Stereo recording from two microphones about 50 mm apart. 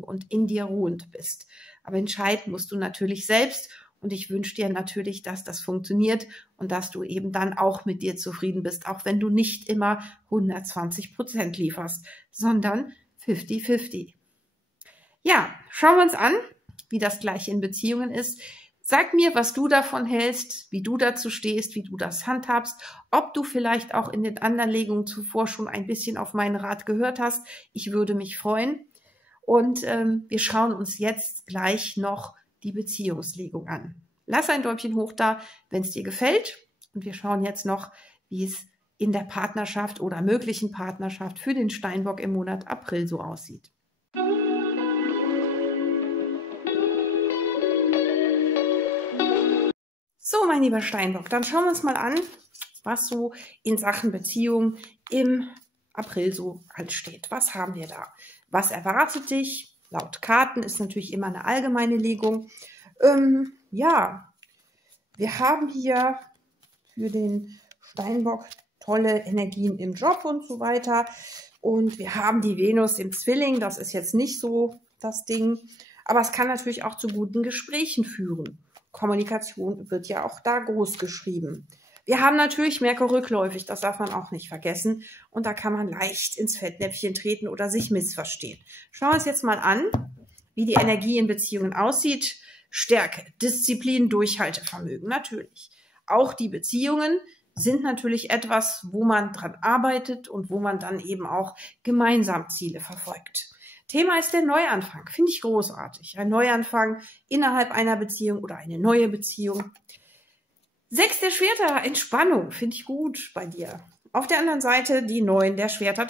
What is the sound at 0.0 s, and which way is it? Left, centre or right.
Speech, right.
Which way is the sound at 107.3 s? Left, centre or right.
Right.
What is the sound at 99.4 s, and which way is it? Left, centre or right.
A woman's voice, right.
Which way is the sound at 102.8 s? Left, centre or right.
Right.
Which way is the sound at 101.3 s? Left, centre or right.
Right.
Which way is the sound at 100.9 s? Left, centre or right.
Right.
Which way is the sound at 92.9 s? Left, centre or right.
Right.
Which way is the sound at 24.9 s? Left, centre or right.
Right.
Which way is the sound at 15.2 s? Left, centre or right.
Right.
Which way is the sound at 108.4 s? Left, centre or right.
Centre.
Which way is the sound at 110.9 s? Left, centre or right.
Right.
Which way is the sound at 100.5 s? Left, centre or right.
Right.